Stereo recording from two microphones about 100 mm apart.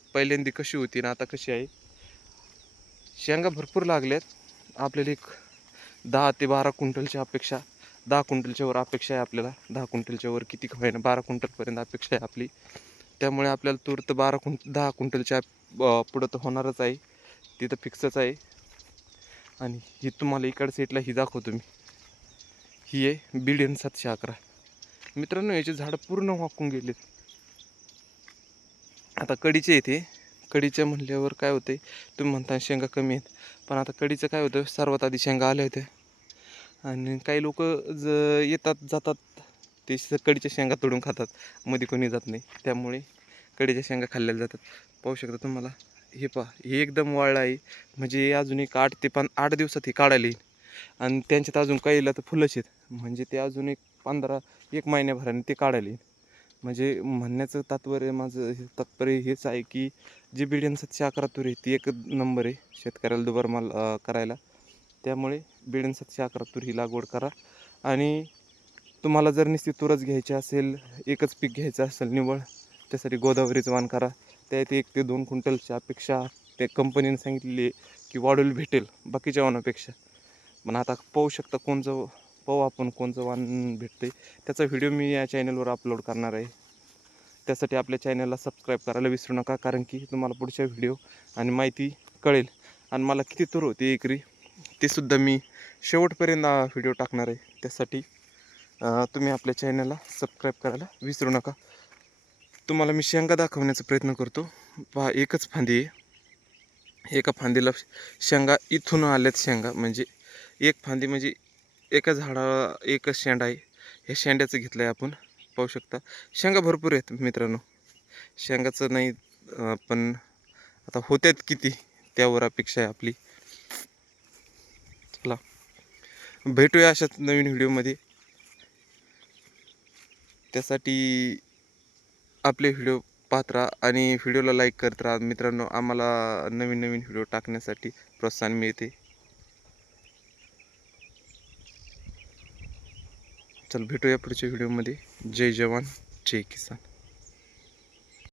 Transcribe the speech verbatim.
पहिल्यांदी कशी होती ना आता कशी आहे. शेंगा भरपूर लागल्यात. आपल्याला एक दहा ते बारा क्विंटलची अपेक्षा, दहा क्विंटलच्या वर अपेक्षा आहे आपल्याला. दहा क्विंटलच्या वर किती होईना बारा क्विंटलपर्यंत अपेक्षा आहे आपली. त्यामुळे आपल्याला तूर तर बारा क्विंटल दहा क्विंटलच्या पुढं तर होणारच आहे, तिथं फिक्सच आहे. आणि ही तुम्हाला इकडं सेटला ही दाखवतो मी. ही आहे बीड एन सातशे अकरा. मित्रांनो याचे झाडं पूर्ण वाकून गेलेत. आता कडीचे येते, कडीच्या म्हणल्यावर काय होते, तुम्ही म्हणता शेंगा कमी आहेत, पण आता कडीचं काय होतं, सर्वात आधी शेंगा आल्या होत्या आणि काही लोक ज येतात जातात ते कडीच्या शेंगा तोडून खातात, मध्ये कोणी जात नाही. त्यामुळे कडीच्या शेंगा खाल्ल्या जातात. पाहू शकता तुम्हाला हे पहा, हे एकदम वाळलं आहे. म्हणजे अजून एक आठ ते पाच आठ दिवसात हे काढायला येईल. आणि त्यांच्यात अजून काहीला तर फुलंच आहेत, म्हणजे ते अजून एक पंधरा एक महिन्याभराने ते काढायला येईल. म्हणजे म्हणण्याचं तात्पर्य माझं तात्पर्य हेच आहे की जी बीड एन सातशे अकरा तूर आहे ती एक नंबर आहे शेतकऱ्याला दुबार माल करायला. त्यामुळे बीड एन सातशे अकरा तूर ही लागवड करा. आणि तुम्हाला जर नुसती तूरच घ्यायची असेल, एकच पीक घ्यायचं असेल निवळ, त्यासाठी गोदावरीचं वाण करा. त्यात एक ते दोन क्विंटलची अपेक्षा त्या कंपनीने सांगितलेली की वाढवून भेटेल बाकीच्या वाणापेक्षा. पण आता पाहू शकता कोणचं पाहू आपण कोणचं वाण भेटते. त्याचा व्हिडिओ मी या चॅनलवर अपलोड करणार आहे. त्यासाठी आपल्या चॅनलला सबस्क्राईब करायला विसरू नका, कारण की तुम्हाला पुढच्या व्हिडिओ आणि माहिती कळेल. आणि मला किती तूर होते एकरी ते सुद्धा मी शेवटपर्यंत व्हिडिओ टाकणार आहे. त्यासाठी तुम्ही आपल्या चॅनलला सबस्क्राईब करायला विसरू नका. तुम्हाला मी शेंगा दाखवण्याचा प्रयत्न करतो. पहा एकच फांदी आहे, एका फांदीला शेंगा इथून आल्यात शेंगा. म्हणजे एक फांदी म्हणजे एका झाडा एकच शेंडा आहे. ह्या शेंड्याचं घेतलं आहे आपण. पाहू शकता शेंगा भरपूर आहेत मित्रांनो. शेंगाचं नाही पण आता होत्यात किती त्यावर अपेक्षा आहे आपली. चला भेटूया अशाच नवीन व्हिडिओमध्ये. त्यासाठी आपले व्हिडिओ पाहत राहा आणि व्हिडिओला लाईक करत राहा मित्रांनो. आम्हाला नवीन नवीन व्हिडिओ टाकण्यासाठी प्रोत्साहन मिळते. चल भेटूया पुढच्या व्हिडिओमध्ये. जय जवान जय किसान.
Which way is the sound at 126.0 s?
20° left (ahead or behind).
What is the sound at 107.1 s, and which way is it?
Speech, 20° left (ahead or behind).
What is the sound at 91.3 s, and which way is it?
Speech, 10° right (ahead or behind).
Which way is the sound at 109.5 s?
30° left (ahead or behind).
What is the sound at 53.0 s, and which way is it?
Speech, 20° right (ahead or behind).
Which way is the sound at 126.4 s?
40° left (ahead or behind).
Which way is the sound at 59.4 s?
15° right (ahead or behind).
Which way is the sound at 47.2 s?
30° left (ahead or behind).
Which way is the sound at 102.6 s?
65° left (ahead or behind).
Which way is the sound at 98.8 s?
35° left (ahead or behind).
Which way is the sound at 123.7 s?
15° left (ahead or behind).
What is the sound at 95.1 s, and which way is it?
Speech, 20° left (ahead or behind).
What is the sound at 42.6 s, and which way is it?
Speech, 20° left (ahead or behind).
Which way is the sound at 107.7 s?
45° left (ahead or behind).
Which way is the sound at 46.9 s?
20° left (ahead or behind).